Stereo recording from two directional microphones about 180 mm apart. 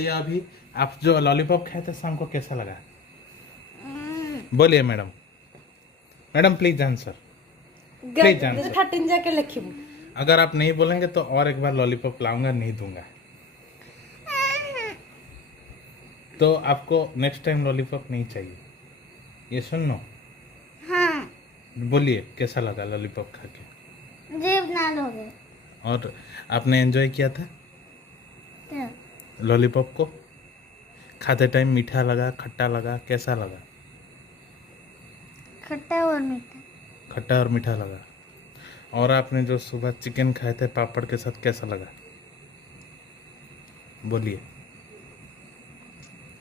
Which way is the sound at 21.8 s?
70° left (ahead or behind).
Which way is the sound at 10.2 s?
65° left (ahead or behind).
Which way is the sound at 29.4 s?
70° left (ahead or behind).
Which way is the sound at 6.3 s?
70° left (ahead or behind).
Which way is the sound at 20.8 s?
5° left (ahead or behind).